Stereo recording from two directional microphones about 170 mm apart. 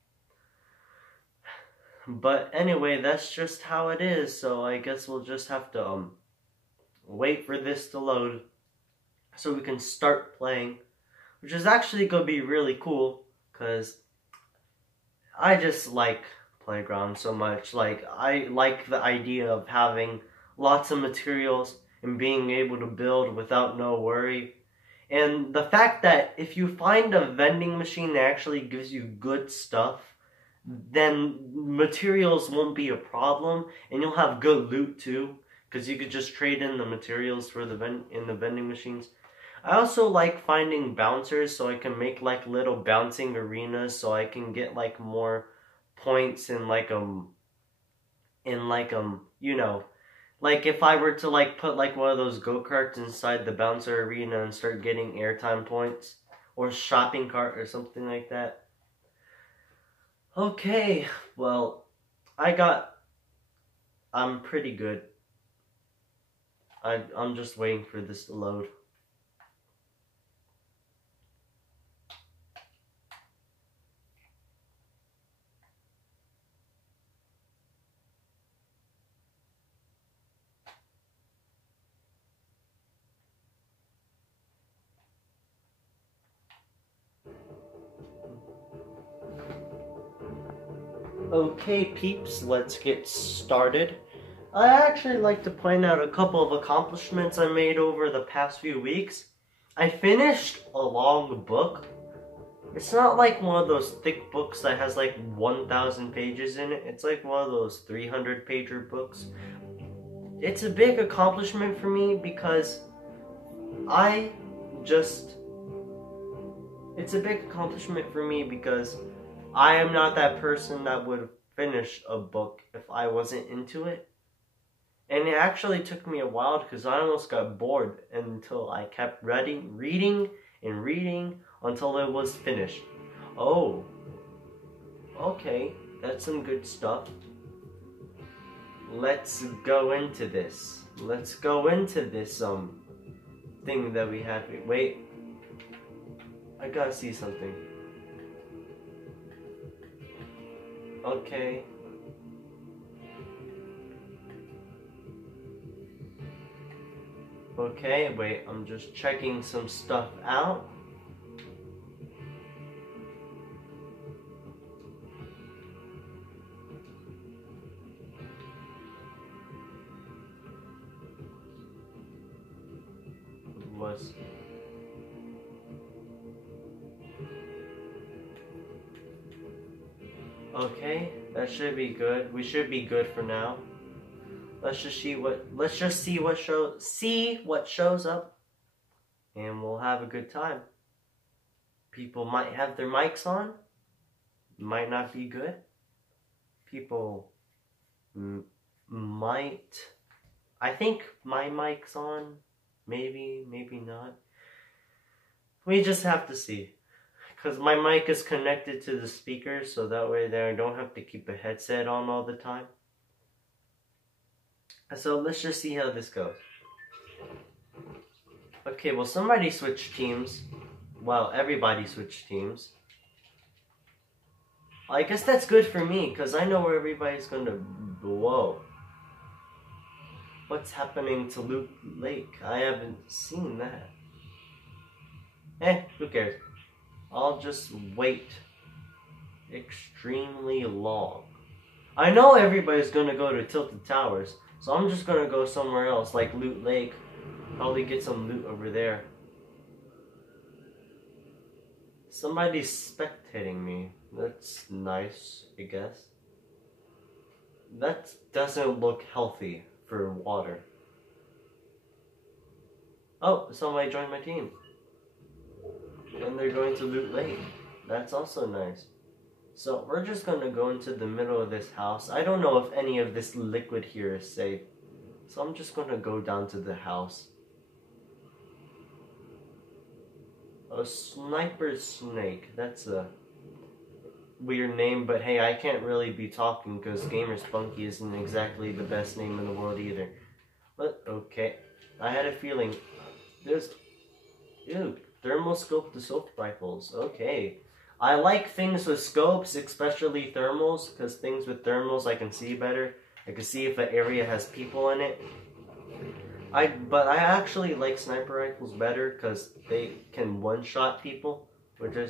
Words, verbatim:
But anyway, that's just how it is, so I guess we'll just have to um, wait for this to load so we can start playing, which is actually going to be really cool, because I just like Playground so much. Like, I like the idea of having lots of materials and being able to build without no worry. And the fact that if you find a vending machine that actually gives you good stuff, then materials won't be a problem, and you'll have good loot too, because you could just trade in the materials for the vend in the vending machines. I also like finding bouncers, so I can make like little bouncing arenas, so I can get like more points in like um in like um you know, like if I were to like put like one of those go-karts inside the bouncer arena and start getting airtime points, or shopping cart or something like that. Okay, well, I got, I'm pretty good. I, I'm just waiting for this to load. Okay, peeps, let's get started. I actually like to point out a couple of accomplishments I made over the past few weeks. I finished a long book. It's not like one of those thick books that has like one thousand pages in it. It's like one of those three hundred pager books. It's a big accomplishment for me because I just... It's a big accomplishment for me because I am not that person that would finish a book if I wasn't into it. And it actually took me a while because I almost got bored until I kept reading, reading and reading until it was finished. Oh, okay, that's some good stuff. Let's go into this. Let's go into this um thing that we have. Wait, I gotta see something. Okay. Okay, wait, I'm just checking some stuff out. was okay. That should be good. We should be good for now. Let's just see what let's just see what show see what shows up, and we'll have a good time. People might have their mics on, might not be good. People m might. I think my mic's on. Maybe, maybe not. We just have to see. Because my mic is connected to the speaker, so that way there I don't have to keep a headset on all the time. So let's just see how this goes. Okay, well somebody switched teams. Well, everybody switched teams. I guess that's good for me, because I know where everybody's going to... Whoa. What's happening to Luke Lake? I haven't seen that. Eh, who cares? I'll just wait extremely long. I know everybody's gonna go to Tilted Towers, so I'm just gonna go somewhere else, like Loot Lake. Probably get some loot over there. Somebody's spectating me. That's nice, I guess. That doesn't look healthy for water. Oh, somebody joined my team. And they're going to Loot Lake. That's also nice. So we're just going to go into the middle of this house. I don't know if any of this liquid here is safe. So I'm just going to go down to the house. A sniper snake. That's a weird name, but hey, I can't really be talking because Gamer Spunky isn't exactly the best name in the world either. But okay, I had a feeling. There's, ew, thermoscope assault rifles. Okay, I like things with scopes, especially thermals, because things with thermals I can see better. I can see if an area has people in it. I but I actually like sniper rifles better because they can one-shot people, which is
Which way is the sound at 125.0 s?
5° right (ahead or behind).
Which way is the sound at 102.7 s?
5° right (ahead or behind).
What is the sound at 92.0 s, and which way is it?
Speech, 35° left (ahead or behind).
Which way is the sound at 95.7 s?
Centre (ahead or behind).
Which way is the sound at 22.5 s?
5° right (ahead or behind).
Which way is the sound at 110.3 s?
5° right (ahead or behind).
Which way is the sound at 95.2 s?
20° left (ahead or behind).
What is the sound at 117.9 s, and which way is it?
A man's voice, 5° right (ahead or behind).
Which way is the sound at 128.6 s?
5° right (ahead or behind).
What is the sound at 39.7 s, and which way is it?
Speech, 5° right (ahead or behind).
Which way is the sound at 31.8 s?
5° right (ahead or behind).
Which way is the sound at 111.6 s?
5° right (ahead or behind).